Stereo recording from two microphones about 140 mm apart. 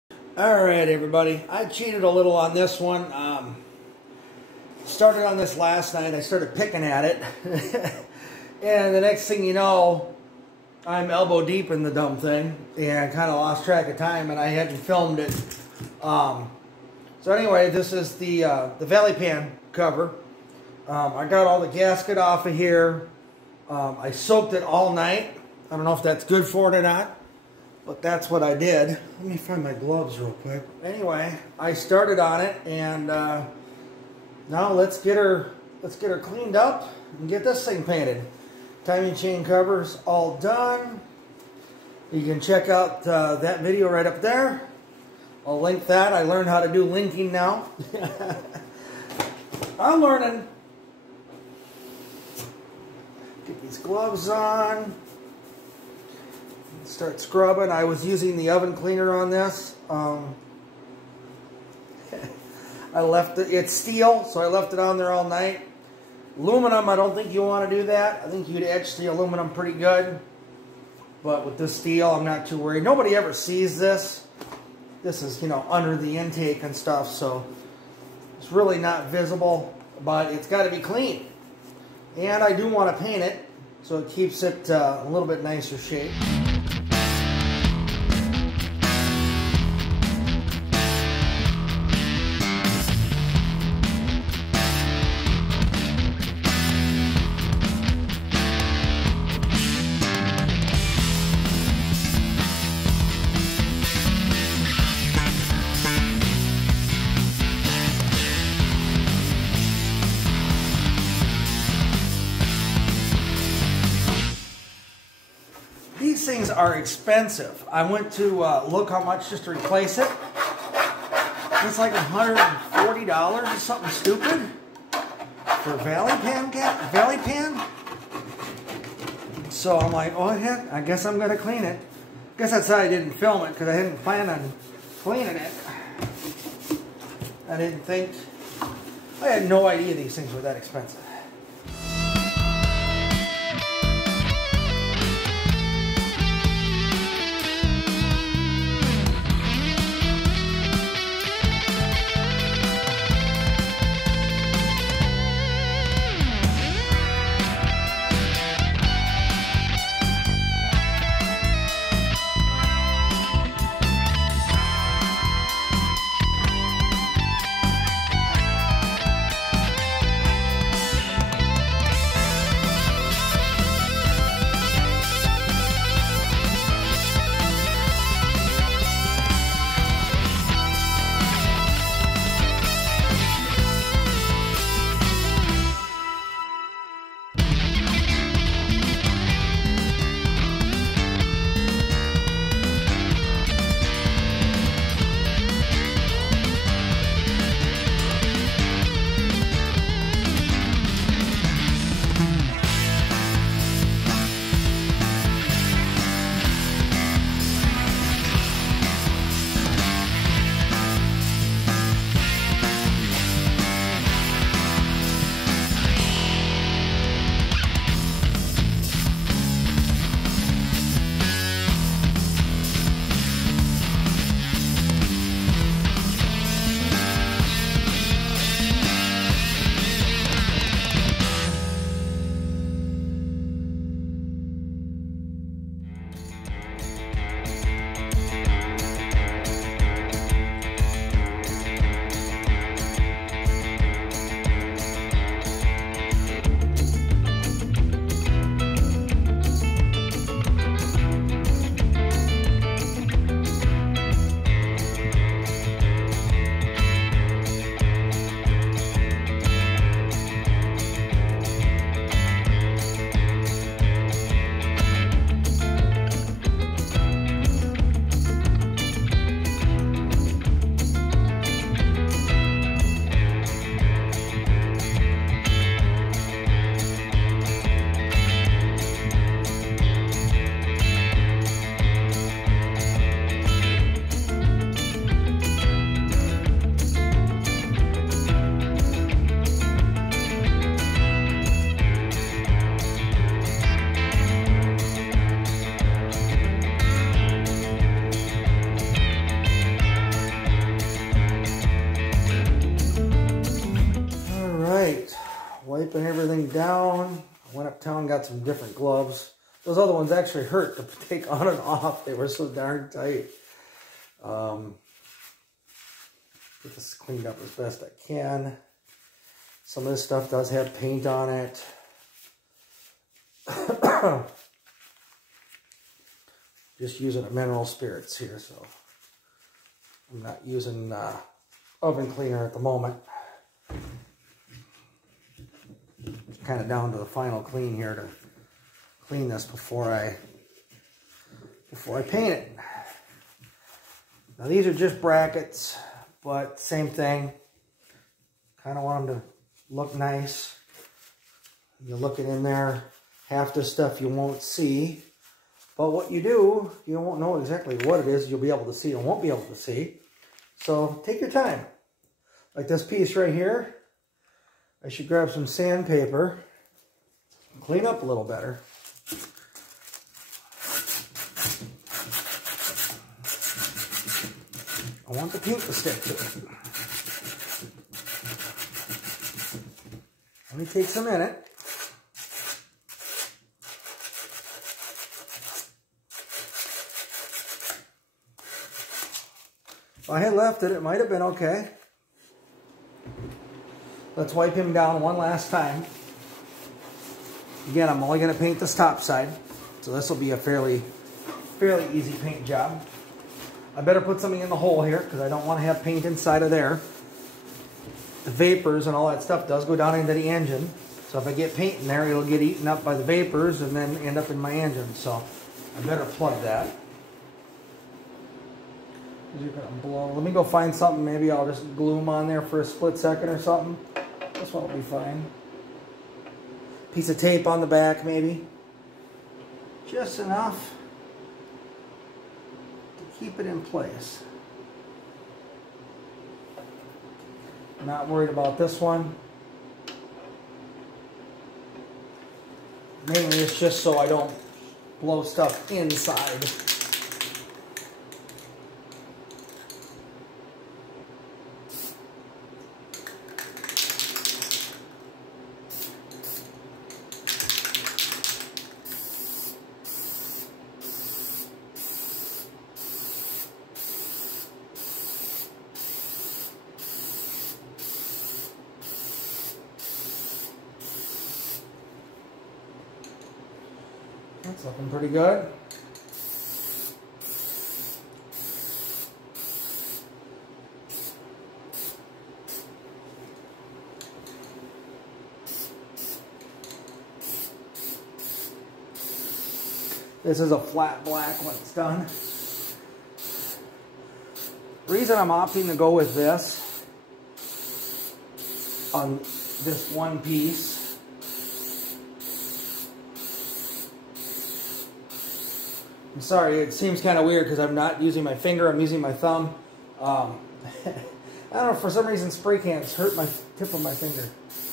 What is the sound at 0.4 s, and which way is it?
Speech, 40° left (ahead or behind).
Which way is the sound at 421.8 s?
10° left (ahead or behind).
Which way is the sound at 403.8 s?
15° left (ahead or behind).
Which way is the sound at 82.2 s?
25° left (ahead or behind).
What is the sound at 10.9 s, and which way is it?
Speech, 5° left (ahead or behind).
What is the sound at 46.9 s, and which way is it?
A man's voice, 20° left (ahead or behind).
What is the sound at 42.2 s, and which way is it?
Speech, 30° left (ahead or behind).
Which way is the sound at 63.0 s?
20° left (ahead or behind).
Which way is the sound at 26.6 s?
65° left (ahead or behind).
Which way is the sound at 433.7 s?
15° left (ahead or behind).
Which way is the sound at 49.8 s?
45° left (ahead or behind).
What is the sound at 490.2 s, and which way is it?
Speech, 25° left (ahead or behind).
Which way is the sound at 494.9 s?
15° left (ahead or behind).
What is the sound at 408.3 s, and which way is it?
Speech, 15° left (ahead or behind).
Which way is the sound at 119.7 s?
Centre (ahead or behind).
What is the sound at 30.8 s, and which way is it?
Speech, 25° left (ahead or behind).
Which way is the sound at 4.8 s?
50° left (ahead or behind).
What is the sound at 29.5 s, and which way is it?
Speech, 90° right.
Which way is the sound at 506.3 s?
35° left (ahead or behind).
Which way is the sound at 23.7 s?
15° left (ahead or behind).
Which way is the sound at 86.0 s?
Centre (ahead or behind).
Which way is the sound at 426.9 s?
20° left (ahead or behind).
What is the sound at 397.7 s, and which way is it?
Speech, 15° left (ahead or behind).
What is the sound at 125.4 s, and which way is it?
Speech, 5° left (ahead or behind).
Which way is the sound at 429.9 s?
10° left (ahead or behind).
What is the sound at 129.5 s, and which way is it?
Speech, centre (ahead or behind).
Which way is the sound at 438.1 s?
15° left (ahead or behind).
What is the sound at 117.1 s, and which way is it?
Speech, centre (ahead or behind).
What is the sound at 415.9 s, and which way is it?
Speech, centre (ahead or behind).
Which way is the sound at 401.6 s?
15° left (ahead or behind).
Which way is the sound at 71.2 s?
15° left (ahead or behind).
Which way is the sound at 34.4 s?
30° left (ahead or behind).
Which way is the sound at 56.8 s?
20° left (ahead or behind).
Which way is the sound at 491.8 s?
20° left (ahead or behind).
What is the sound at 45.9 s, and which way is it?
Speech, 30° left (ahead or behind).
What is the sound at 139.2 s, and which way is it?
Speech, 10° left (ahead or behind).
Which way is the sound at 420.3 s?
20° left (ahead or behind).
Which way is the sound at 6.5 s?
25° left (ahead or behind).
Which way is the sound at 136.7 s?
5° left (ahead or behind).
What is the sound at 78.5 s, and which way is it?
Speech, 25° left (ahead or behind).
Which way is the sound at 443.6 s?
45° left (ahead or behind).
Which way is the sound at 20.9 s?
10° left (ahead or behind).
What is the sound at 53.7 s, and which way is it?
A man's voice, 25° left (ahead or behind).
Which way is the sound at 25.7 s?
35° left (ahead or behind).